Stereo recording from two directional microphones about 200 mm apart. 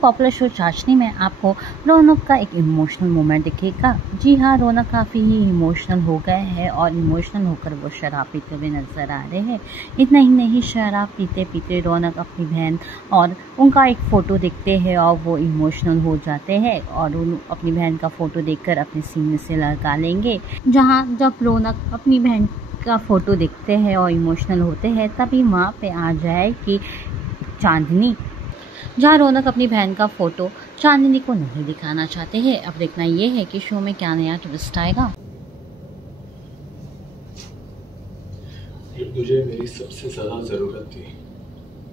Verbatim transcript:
Popular show चाशनी में आपको रौनक का एक इमोशनल मोमेंट दिखेगा। जी हाँ, रौनक काफ़ी ही इमोशनल हो गए हैं और इमोशनल होकर वो शराब पीते हुए नजर आ रहे हैं। इतना ही नहीं, शराब पीते पीते रौनक अपनी बहन और उनका एक फ़ोटो देखते हैं और वो इमोशनल हो जाते हैं और उन अपनी बहन का फ़ोटो देखकर अपने सीने से लगा लेंगे। जहाँ जब रौनक अपनी बहन का फ़ोटो देखते हैं और इमोशनल होते हैं, तभी वहाँ पे आ जाए कि चांदनी, जहाँ रौनक अपनी बहन का फ़ोटो चांदनी को नहीं दिखाना चाहते हैं। अब देखना ये है कि शो में क्या नया ट्विस्ट आएगा। तुझे मेरी सबसे ज़्यादा ज़रूरत थी,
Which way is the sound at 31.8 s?
25° right (ahead or behind).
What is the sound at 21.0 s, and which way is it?
Speech, 5° right (ahead or behind).